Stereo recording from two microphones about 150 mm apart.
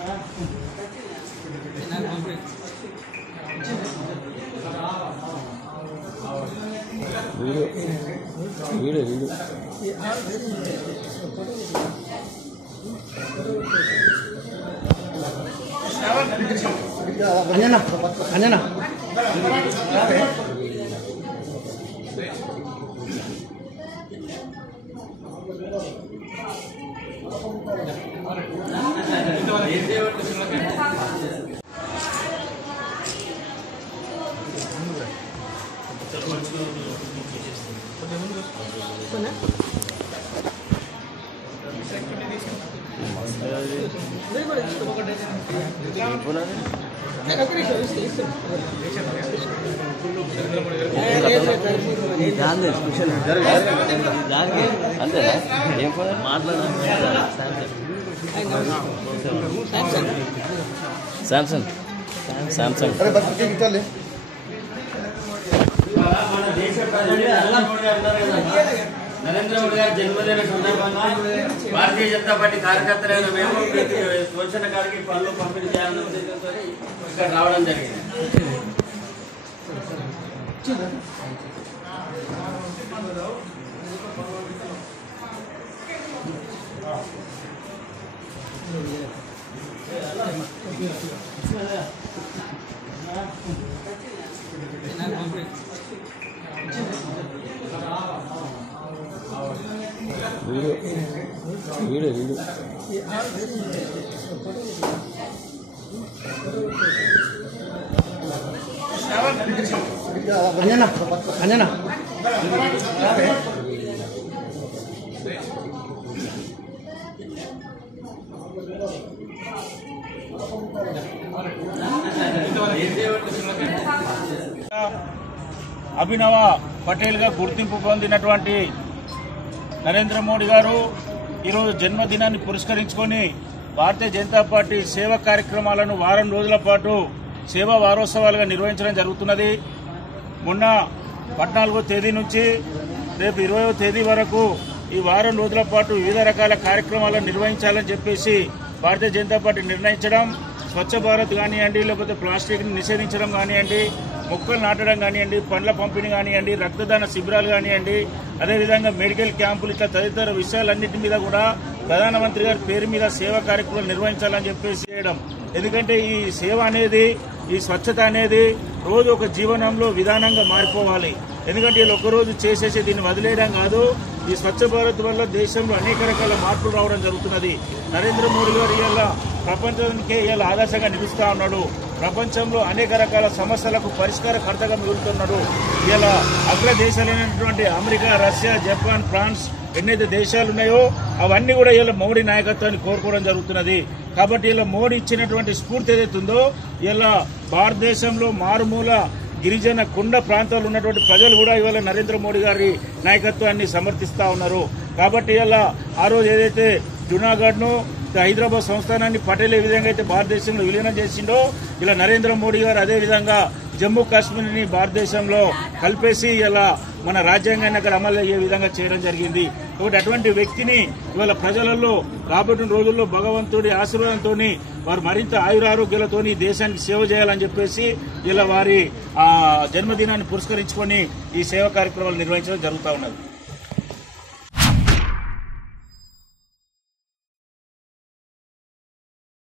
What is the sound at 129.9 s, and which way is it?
A man's voice, 30° right (ahead or behind).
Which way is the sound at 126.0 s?
25° right (ahead or behind).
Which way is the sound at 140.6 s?
25° right (ahead or behind).